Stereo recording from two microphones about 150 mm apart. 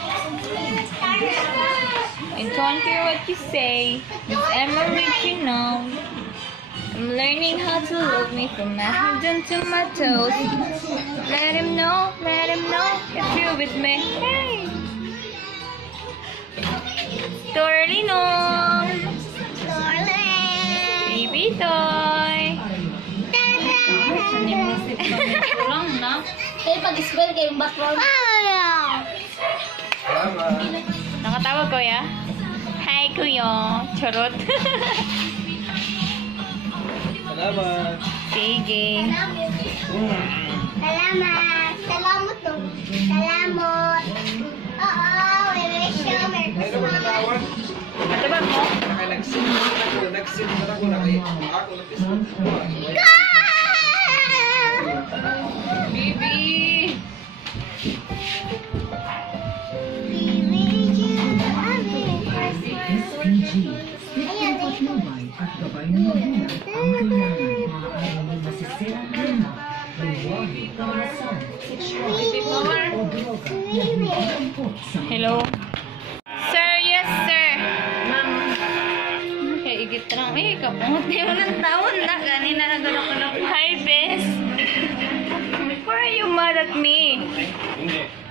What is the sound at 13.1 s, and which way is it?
Music, 5° left (ahead or behind).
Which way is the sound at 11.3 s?
20° left (ahead or behind).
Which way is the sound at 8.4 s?
15° left (ahead or behind).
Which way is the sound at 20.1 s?
40° left (ahead or behind).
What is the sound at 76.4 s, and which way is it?
Music, 5° left (ahead or behind).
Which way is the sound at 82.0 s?
60° left (ahead or behind).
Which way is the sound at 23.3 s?
40° left (ahead or behind).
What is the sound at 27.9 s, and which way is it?
Baby cry, 35° left (ahead or behind).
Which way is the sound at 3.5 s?
5° left (ahead or behind).